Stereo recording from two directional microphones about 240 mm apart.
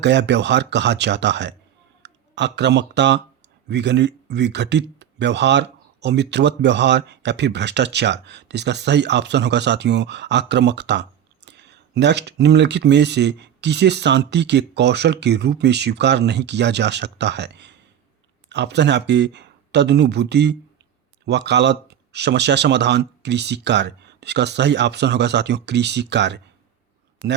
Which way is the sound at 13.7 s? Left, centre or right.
Right.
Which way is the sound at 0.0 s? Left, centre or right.
Right.